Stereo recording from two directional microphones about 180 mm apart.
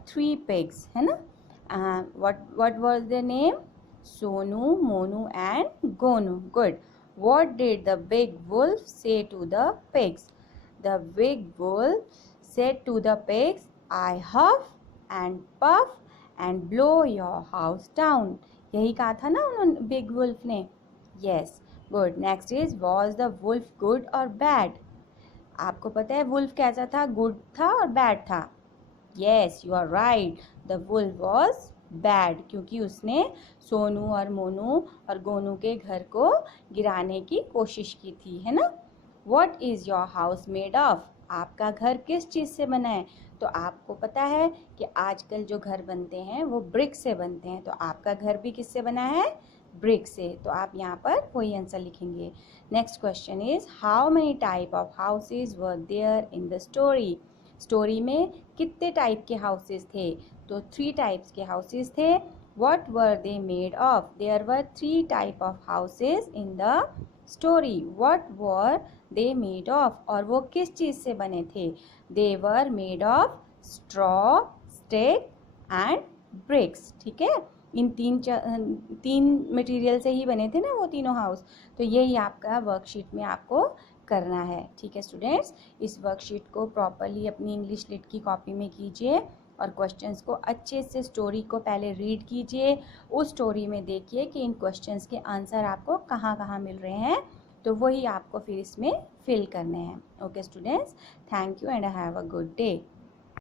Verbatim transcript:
Three pigs, है ना. What what was their name? Sonu, Monu and Gonu. Good. What did the big wolf से to the pigs? The big wolf said to the pigs, I huff and puff and blow your house down. यही कहा था ना उन्होंने big wolf ने. Yes, good. Next is, was the wolf good or bad? आपको पता है wolf कैसा था? गुड था और बैड था. Yes, you are right. The wolf was bad क्योंकि उसने सोनू और मोनू और गोनू के घर को गिराने की कोशिश की थी, है ना. What is your house made of? आपका घर किस चीज़ से बना है? तो आपको पता है कि आजकल जो घर बनते हैं वो ब्रिक से बनते हैं, तो आपका घर भी किससे बना है? ब्रिक से. तो आप यहाँ पर वही आंसर लिखेंगे. Next question is, how many type of houses were there in the story? Story में कितने टाइप के हाउसेज थे? तो थ्री टाइप्स के हाउसेज थे. What were they made of? There were three type of houses in the story. What were they made of? और वो किस चीज़ से बने थे? दे were made of straw, stick and BRICS. ठीक है, इन तीन तीन मटेरियल से ही बने थे ना वो तीनों हाउस. तो यही आपका वर्कशीट में आपको करना है. ठीक है स्टूडेंट्स, इस वर्कशीट को प्रॉपरली अपनी इंग्लिश लिट की कॉपी में कीजिए और क्वेश्चंस को अच्छे से, स्टोरी को पहले रीड कीजिए. उस स्टोरी में देखिए कि इन क्वेश्चंस के आंसर आपको कहाँ कहाँ मिल रहे हैं, तो वही आपको फिर इसमें फिल करने हैं. Okay students, thank you and have a good day.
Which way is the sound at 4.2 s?
20° left (ahead or behind).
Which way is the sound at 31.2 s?
25° left (ahead or behind).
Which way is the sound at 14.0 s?
5° left (ahead or behind).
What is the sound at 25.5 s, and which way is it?
A woman's voice, 30° left (ahead or behind).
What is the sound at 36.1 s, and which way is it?
A woman's voice, 25° left (ahead or behind).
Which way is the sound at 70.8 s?
5° left (ahead or behind).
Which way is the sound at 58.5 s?
5° left (ahead or behind).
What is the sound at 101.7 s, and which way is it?
A woman's voice, 5° left (ahead or behind).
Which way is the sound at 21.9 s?
25° left (ahead or behind).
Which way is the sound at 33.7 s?
25° left (ahead or behind).